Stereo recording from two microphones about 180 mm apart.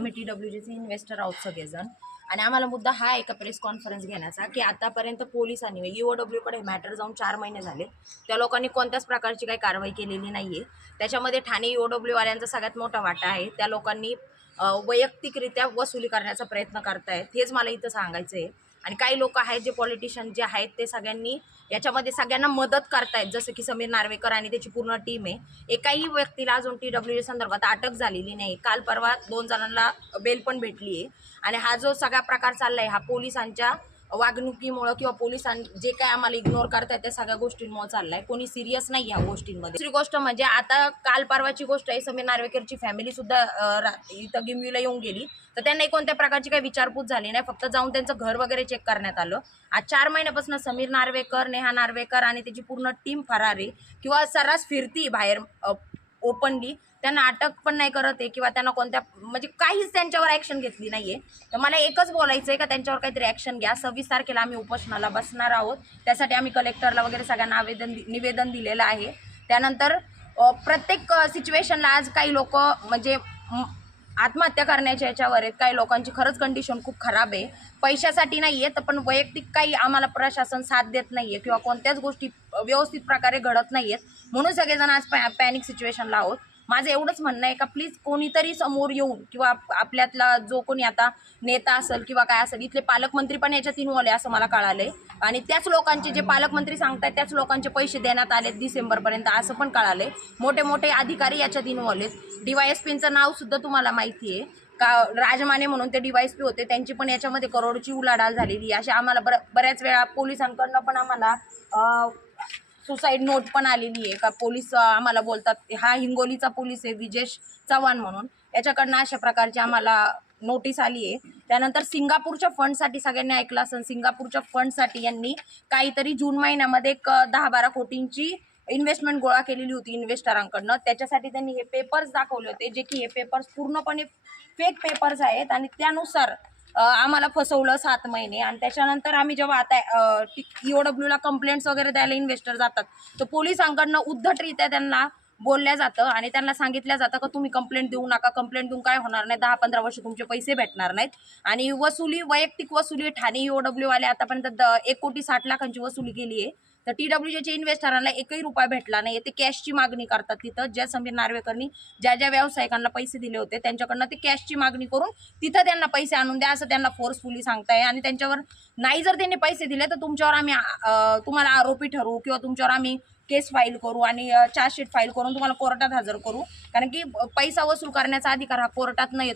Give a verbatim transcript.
T डब्ल्यूजीचे investor आहोत सगळेजण आणि आम्हाला मुद्दा हा आहे का प्रेस कॉन्फरन्स घेण्याचा की आतापर्यंत पोलिसांनी ईओडब्ल्यूकडे मॅटर जाऊन चार महिने झाले, त्या लोकांनी कोणत्याच प्रकारची काही कारवाई केलेली नाही आहे. त्याच्यामध्ये ठाणे ईओडब्ल्यूवाल्यांचा सगळ्यात मोठा वाटा आहे. त्या लोकांनी वैयक्तिकरित्या वसुली करण्याचा प्रयत्न करतायत, हेच मला इथं सांगायचं आहे. आणि काही लोक आहेत जे पॉलिटिशियन जे आहेत ते सगळ्यांनी याच्यामध्ये सगळ्यांना मदत करतायत, जसं की समीर नार्वेकर आणि त्याची पूर्ण टीम आहे. एकाही व्यक्तीला अजून टी डब्ल्यू संदर्भात अटक झालेली नाही. काल परवा दोन जणांना बेल पण भेटली आहे. आणि हा जो सगळा प्रकार चालला आहे हा पोलिसांच्या वागणुकीमुळं किंवा पोलिसां जे काय आम्हाला इग्नोर करतायत त्या सगळ्या गोष्टींमुळे चालला आहे. कोणी सिरियस नाही ह्या गोष्टींमध्ये. दुसरी गोष्ट म्हणजे आता काल परवाची गोष्ट आहे, समीर नार्वेकरची फॅमिलीसुद्धा इथं गिमवीला येऊन गेली, तर त्यांनाही कोणत्या प्रकारची काही विचारपूस झाली नाही, फक्त जाऊन त्यांचं घर वगैरे चेक करण्यात आलं. आज चार महिन्यापासून समीर नार्वेकर, नेहा नार्वेकर आणि त्याची पूर्ण टीम फरार आहे किंवा सर्रास फिरती बाहेर ओपनली. त्यांना अटक पण नाही करत आहे किंवा त्यांना कोणत्या म्हणजे काहीच त्यांच्यावर ॲक्शन घेतली नाही आहे. तर मला एकच बोलायचं आहे का त्यांच्यावर काहीतरी ॲक्शन घ्या. सव्वीस तारखेला आम्ही उपोषणाला बसणार आहोत, त्यासाठी आम्ही कलेक्टरला वगैरे सगळ्यांना आवेदन निवेदन दिलेलं आहे. त्यानंतर प्रत्येक सिच्युएशनला आज काही लोक म्हणजे आत्महत्या करण्याच्या याच्यावर आहेत. काही लोकांची खरंच कंडिशन खूप खराब आहे, पैशासाठी नाही आहे तर पण वैयक्तिक काही आम्हाला प्रशासन साथ देत नाही आहे किंवा कोणत्याच गोष्टी व्यवस्थित प्रकारे घडत नाही आहेत, म्हणून सगळेजण आज पॅ पॅनिक सिच्युएशनला आहोत. माझं एवढंच म्हणणं आहे का प्लीज कोणीतरी समोर येऊन किंवा आपल्यातला जो कोणी आता नेता असेल किंवा काय असेल, इथले पालकमंत्री पण याच्यात इन्व्हॉल्व आहे असं मला कळालं आहे. आणि त्याच लोकांचे जे पालकमंत्री सांगतात त्याच लोकांचे पैसे देण्यात आलेत डिसेंबरपर्यंत असं पण कळालं आहे. मोठे मोठे अधिकारी याच्यात इन्व्हॉल्व आहेत. डी वाय एस पींचं नावसुद्धा तुम्हाला माहिती आहे का, राजमाने म्हणून ते डी वाय एस पी होते, त्यांची पण याच्यामध्ये करोडची उलाढाल झालेली. अशा आम्हाला बर बऱ्याच वेळा पोलिसांकडनं पण आम्हाला सुसाईड नोट पण आलेली आहे का, पोलीस आम्हाला बोलतात हा हिंगोलीचा पोलीस आहे विजेश चव्हाण म्हणून, याच्याकडनं अशा प्रकारची आम्हाला नोटीस आली आहे. त्यानंतर सिंगापूरच्या फंडसाठी सगळ्यांनी ऐकलं असेल, सिंगापूरच्या फंडसाठी यांनी काहीतरी जून महिन्यामध्ये एक दहा बारा कोटींची इन्व्हेस्टमेंट गोळा केलेली होती इन्व्हेस्टरांकडनं. त्याच्यासाठी त्यांनी हे पेपर्स दाखवले होते, जे की हे पेपर्स पूर्णपणे फेक पेपर्स आहेत आणि त्यानुसार आम्हाला फसवलं सात महिने. आणि त्याच्यानंतर आम्ही जेव्हा आता ईओडब्ल्यूला कंप्लेंट्स वगैरे द्यायला इन्व्हेस्टर जातात तर पोलिसांकडनं उद्धटरित्या त्यांना बोलल्या जातं आणि त्यांना सांगितलं जातं का तुम्ही कंप्लेंट देऊ नका, कंप्लेंट देऊन काय होणार नाही, दहा पंधरा वर्ष तुमचे पैसे भेटणार नाहीत. आणि वसुली वैयक्तिक वसुली ठाणे ईओडब्ल्यूवाले आतापर्यंत एक कोटी साठ लाखांची वसुली केली आहे. तर टी डब्ल्यूचे इन्व्हेस्टरांना एकही रुपया भेटला नाही. ते कॅशची मागणी करतात तिथं, ज्या समीर नार्वेकरनी ज्या ज्या व्यावसायिकांना पैसे दिले होते त्यांच्याकडनं ते कॅशची मागणी करून तिथं त्यांना पैसे आणून द्या असं त्यांना फोर्सफुली सांगताय. आणि त्यांच्यावर नाही जर त्यांनी पैसे दिले तर तुमच्यावर आम्ही तुम्हाला आरोपी ठरवू किंवा तुमच्यावर आम्ही केस फाईल करू आणि चार्जशीट फाईल करून तुम्हाला कोर्टात हजर करू, कारण की पैसा वसूल करण्याचा अधिकार हा कोर्टात नाही,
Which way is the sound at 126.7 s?
20° right (ahead or behind).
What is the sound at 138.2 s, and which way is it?
A woman's voice, 30° right (ahead or behind).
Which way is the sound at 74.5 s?
5° left (ahead or behind).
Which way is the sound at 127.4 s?
Centre (ahead or behind).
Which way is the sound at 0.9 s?
5° left (ahead or behind).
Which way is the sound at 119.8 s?
30° right (ahead or behind).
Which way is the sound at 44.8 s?
5° right (ahead or behind).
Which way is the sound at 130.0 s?
5° left (ahead or behind).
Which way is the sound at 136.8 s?
30° right (ahead or behind).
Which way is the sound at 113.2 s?
5° right (ahead or behind).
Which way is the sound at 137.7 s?
5° right (ahead or behind).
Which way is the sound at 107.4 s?
5° left (ahead or behind).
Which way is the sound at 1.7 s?
15° left (ahead or behind).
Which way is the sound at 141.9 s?
30° right (ahead or behind).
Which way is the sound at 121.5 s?
25° right (ahead or behind).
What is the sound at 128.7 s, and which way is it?
A woman's voice, 20° right (ahead or behind).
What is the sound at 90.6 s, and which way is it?
A woman's voice, 25° right (ahead or behind).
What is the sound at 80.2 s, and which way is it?
A woman's voice, 5° left (ahead or behind).